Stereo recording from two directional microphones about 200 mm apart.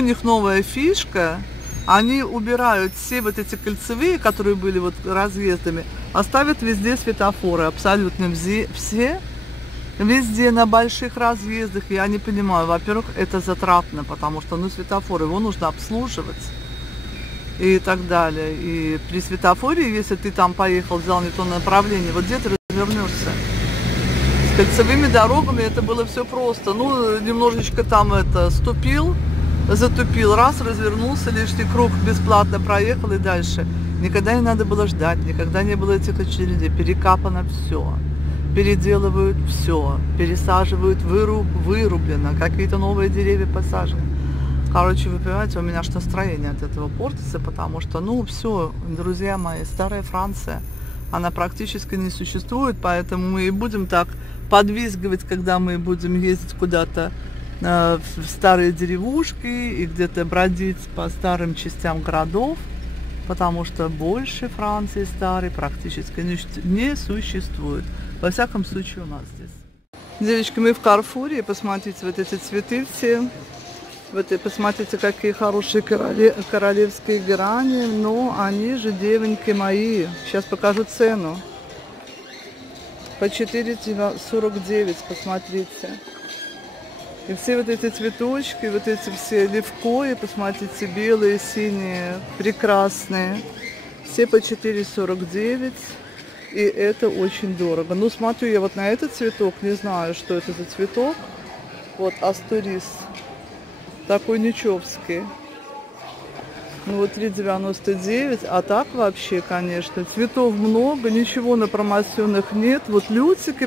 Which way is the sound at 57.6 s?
15° left (ahead or behind).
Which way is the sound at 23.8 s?
60° right (ahead or behind).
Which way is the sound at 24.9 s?
Centre (ahead or behind).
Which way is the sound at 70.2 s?
Centre (ahead or behind).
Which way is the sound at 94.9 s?
5° left (ahead or behind).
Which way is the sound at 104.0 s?
5° right (ahead or behind).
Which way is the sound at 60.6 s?
5° right (ahead or behind).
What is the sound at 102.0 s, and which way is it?
Speech, centre (ahead or behind).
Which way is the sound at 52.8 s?
Centre (ahead or behind).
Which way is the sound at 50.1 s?
Centre (ahead or behind).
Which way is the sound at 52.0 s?
20° right (ahead or behind).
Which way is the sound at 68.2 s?
10° left (ahead or behind).